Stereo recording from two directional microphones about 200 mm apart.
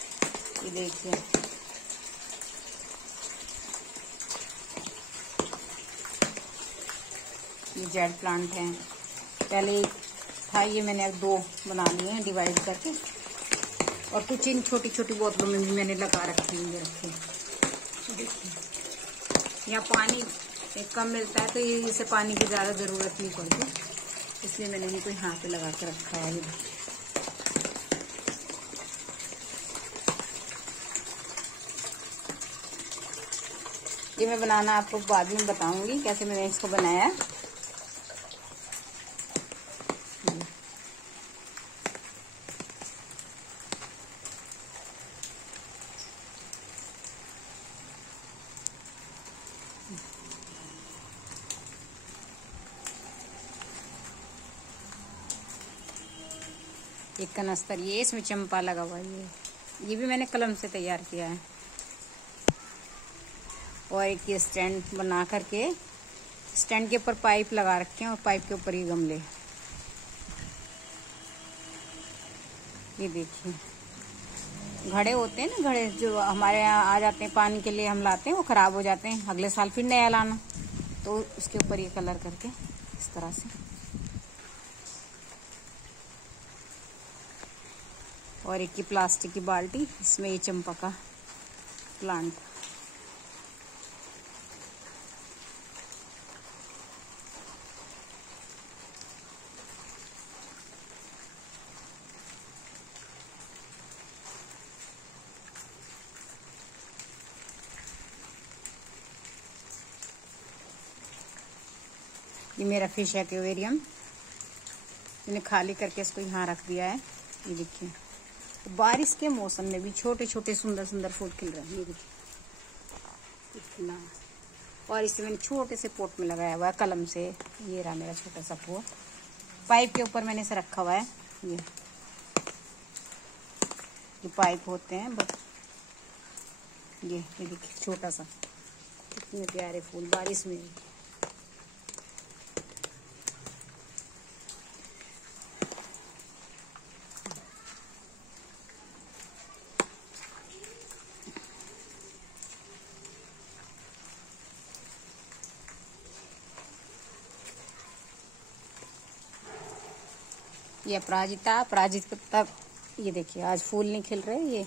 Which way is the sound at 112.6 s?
10° left (ahead or behind).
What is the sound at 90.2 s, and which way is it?
A woman's voice, 10° left (ahead or behind).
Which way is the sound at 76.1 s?
20° left (ahead or behind).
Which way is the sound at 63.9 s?
5° left (ahead or behind).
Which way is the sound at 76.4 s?
Centre (ahead or behind).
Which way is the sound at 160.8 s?
5° left (ahead or behind).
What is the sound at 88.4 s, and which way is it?
A woman's voice, 10° left (ahead or behind).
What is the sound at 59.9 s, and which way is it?
Speech, centre (ahead or behind).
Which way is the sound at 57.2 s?
Centre (ahead or behind).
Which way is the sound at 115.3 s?
5° left (ahead or behind).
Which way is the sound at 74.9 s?
5° left (ahead or behind).